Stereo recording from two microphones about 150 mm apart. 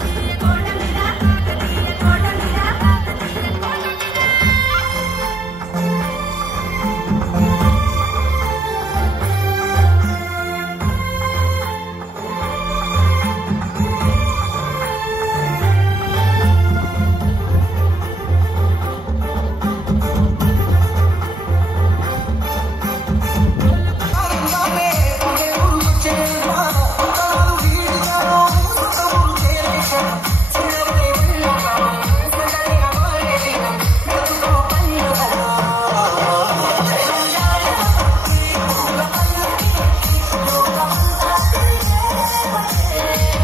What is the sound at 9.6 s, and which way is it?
Music, 25° right (ahead or behind).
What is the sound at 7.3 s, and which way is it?
Music, 20° right (ahead or behind).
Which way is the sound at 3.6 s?
25° right (ahead or behind).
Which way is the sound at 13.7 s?
15° right (ahead or behind).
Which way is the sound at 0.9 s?
20° right (ahead or behind).